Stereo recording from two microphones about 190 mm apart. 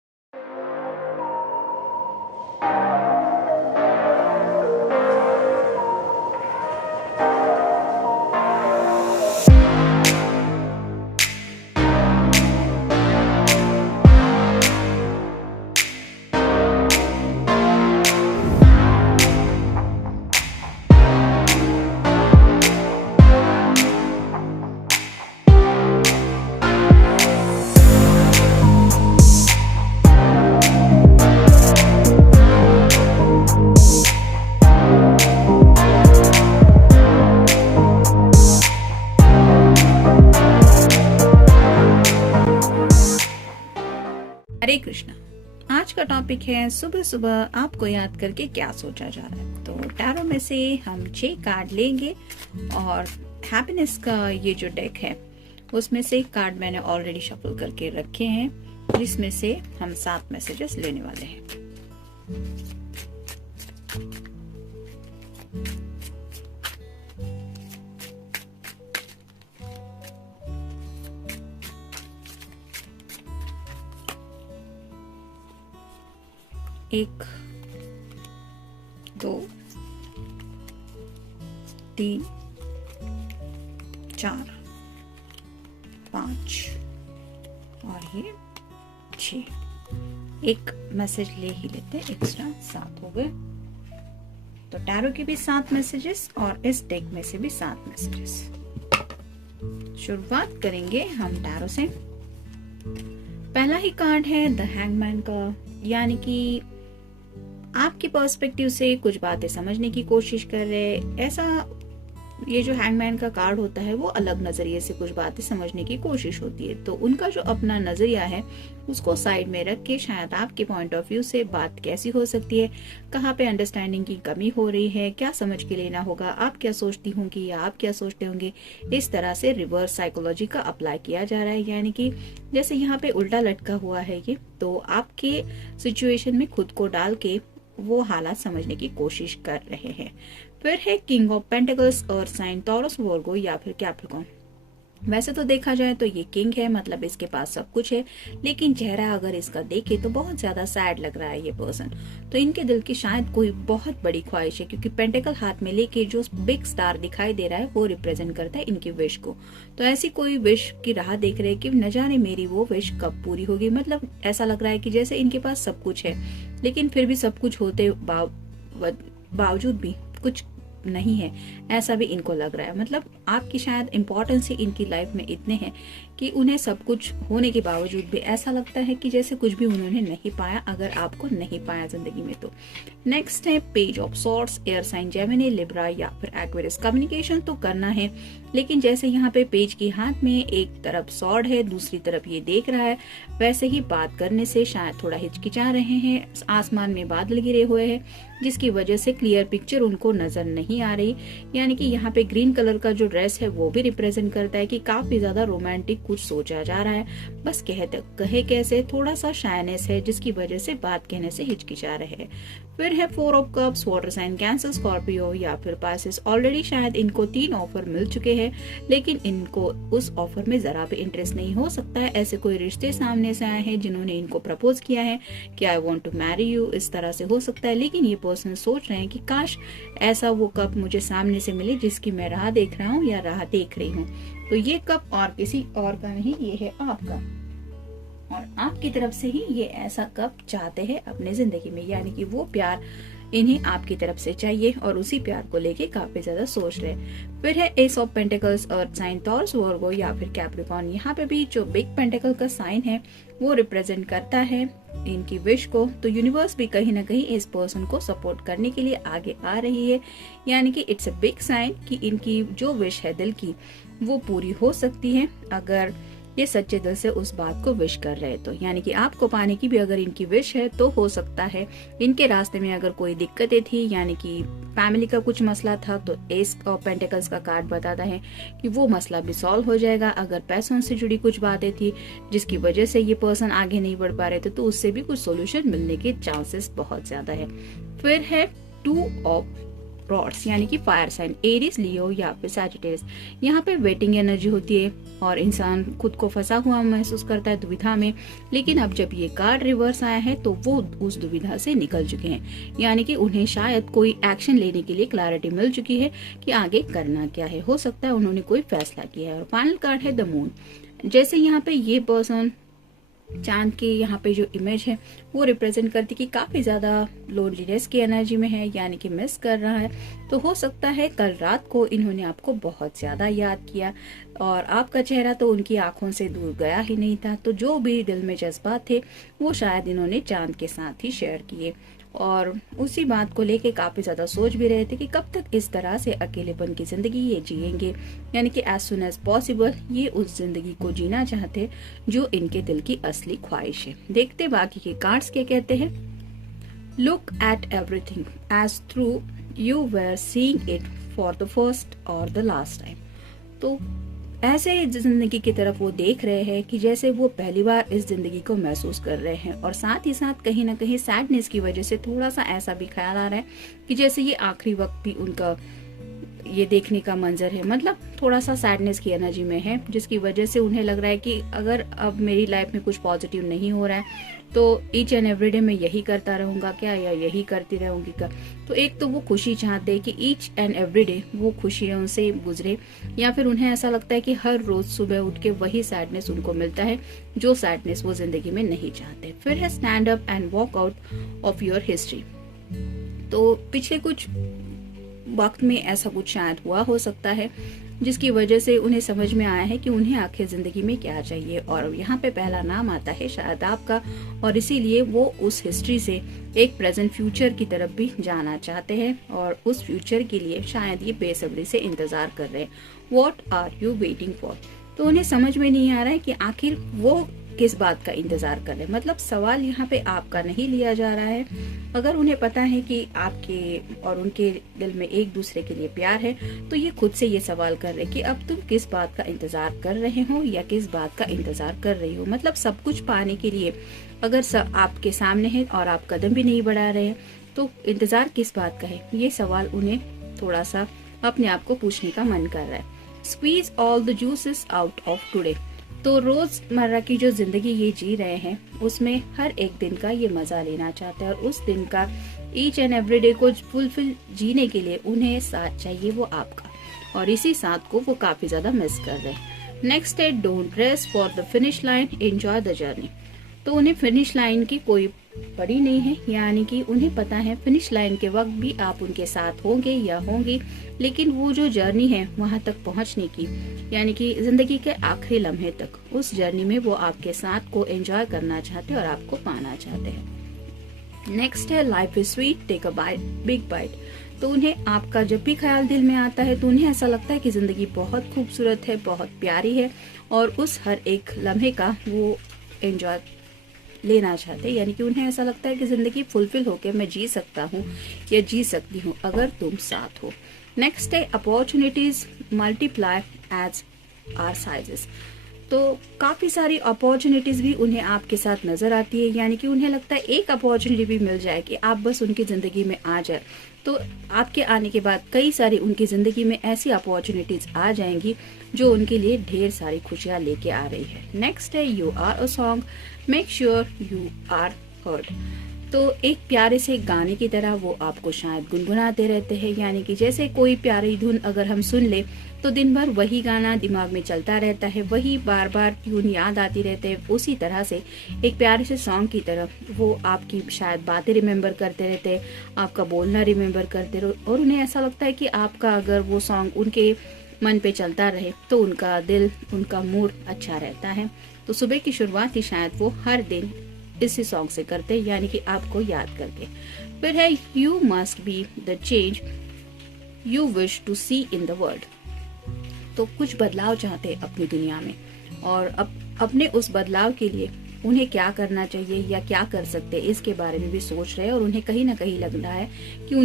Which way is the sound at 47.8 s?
55° right (ahead or behind).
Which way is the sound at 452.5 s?
50° right (ahead or behind).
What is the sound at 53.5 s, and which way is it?
A woman's voice, 50° right (ahead or behind).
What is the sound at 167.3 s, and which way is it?
Speech, 50° right (ahead or behind).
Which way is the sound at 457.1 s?
55° right (ahead or behind).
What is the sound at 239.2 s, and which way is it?
Speech, 50° right (ahead or behind).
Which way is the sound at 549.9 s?
55° right (ahead or behind).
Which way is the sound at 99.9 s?
55° right (ahead or behind).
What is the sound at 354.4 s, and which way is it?
Speech, 55° right (ahead or behind).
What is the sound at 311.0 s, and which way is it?
Speech, 55° right (ahead or behind).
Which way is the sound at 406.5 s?
55° right (ahead or behind).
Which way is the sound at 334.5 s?
55° right (ahead or behind).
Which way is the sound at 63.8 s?
20° right (ahead or behind).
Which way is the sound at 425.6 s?
60° right (ahead or behind).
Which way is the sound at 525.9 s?
55° right (ahead or behind).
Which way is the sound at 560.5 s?
55° right (ahead or behind).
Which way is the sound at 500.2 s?
70° right (ahead or behind).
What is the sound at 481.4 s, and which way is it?
A woman's voice, 55° right (ahead or behind).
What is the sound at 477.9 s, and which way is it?
A woman's voice, 60° right (ahead or behind).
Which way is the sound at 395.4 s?
55° right (ahead or behind).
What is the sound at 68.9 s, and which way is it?
Music, 20° right (ahead or behind).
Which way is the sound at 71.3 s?
15° right (ahead or behind).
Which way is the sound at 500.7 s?
55° right (ahead or behind).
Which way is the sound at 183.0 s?
50° right (ahead or behind).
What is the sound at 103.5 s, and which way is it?
Speech, 50° right (ahead or behind).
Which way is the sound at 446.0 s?
55° right (ahead or behind).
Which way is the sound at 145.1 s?
50° right (ahead or behind).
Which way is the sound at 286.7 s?
60° right (ahead or behind).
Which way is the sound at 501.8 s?
55° right (ahead or behind).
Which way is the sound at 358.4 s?
55° right (ahead or behind).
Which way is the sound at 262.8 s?
55° right (ahead or behind).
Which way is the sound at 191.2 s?
50° right (ahead or behind).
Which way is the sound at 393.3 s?
55° right (ahead or behind).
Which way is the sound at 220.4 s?
50° right (ahead or behind).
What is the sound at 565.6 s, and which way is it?
A woman's voice, 55° right (ahead or behind).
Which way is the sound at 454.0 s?
50° right (ahead or behind).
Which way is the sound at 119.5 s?
50° right (ahead or behind).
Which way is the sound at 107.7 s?
50° right (ahead or behind).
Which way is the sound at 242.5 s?
50° right (ahead or behind).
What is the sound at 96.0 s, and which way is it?
A woman's voice, 55° right (ahead or behind).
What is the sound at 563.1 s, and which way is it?
Speech, 55° right (ahead or behind).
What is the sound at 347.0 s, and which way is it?
Speech, 55° right (ahead or behind).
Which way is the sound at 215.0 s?
55° right (ahead or behind).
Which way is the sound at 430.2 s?
55° right (ahead or behind).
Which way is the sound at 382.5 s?
55° right (ahead or behind).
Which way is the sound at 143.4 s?
50° right (ahead or behind).